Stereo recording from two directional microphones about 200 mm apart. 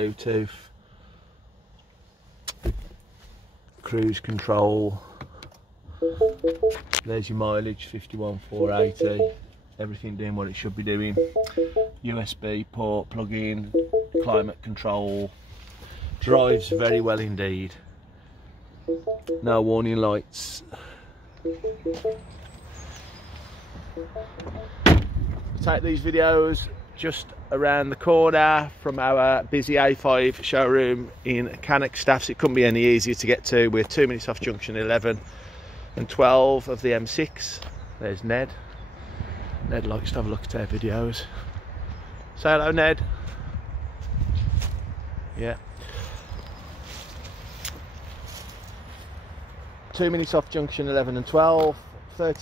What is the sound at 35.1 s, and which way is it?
Speech, centre (ahead or behind).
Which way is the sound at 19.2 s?
5° left (ahead or behind).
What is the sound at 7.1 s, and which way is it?
Speech, 20° right (ahead or behind).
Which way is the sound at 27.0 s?
10° right (ahead or behind).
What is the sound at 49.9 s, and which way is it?
Speech, 20° right (ahead or behind).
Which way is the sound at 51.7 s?
20° right (ahead or behind).